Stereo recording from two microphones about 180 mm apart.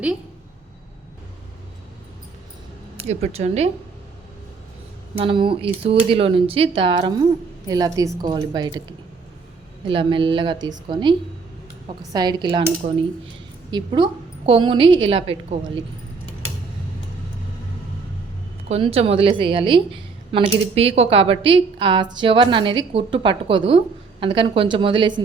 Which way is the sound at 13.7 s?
25° right (ahead or behind).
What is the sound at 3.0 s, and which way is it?
Speech, 35° right (ahead or behind).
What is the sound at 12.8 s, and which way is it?
Speech, 45° right (ahead or behind).